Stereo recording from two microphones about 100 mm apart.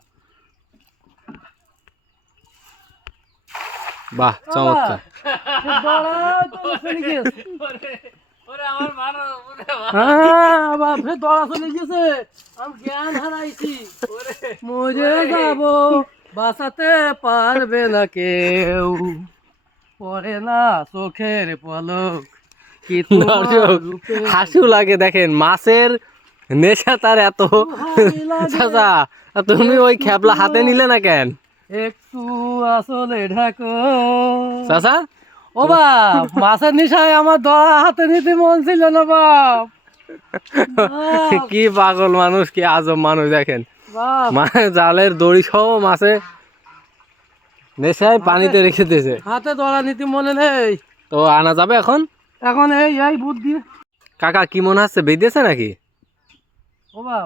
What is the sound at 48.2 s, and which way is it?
Speech, 45° right (ahead or behind).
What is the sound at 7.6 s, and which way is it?
Speech, 35° left (ahead or behind).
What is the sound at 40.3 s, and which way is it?
Speech, 25° right (ahead or behind).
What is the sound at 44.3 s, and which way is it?
Speech, 30° right (ahead or behind).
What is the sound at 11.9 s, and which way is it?
Speech, 30° left (ahead or behind).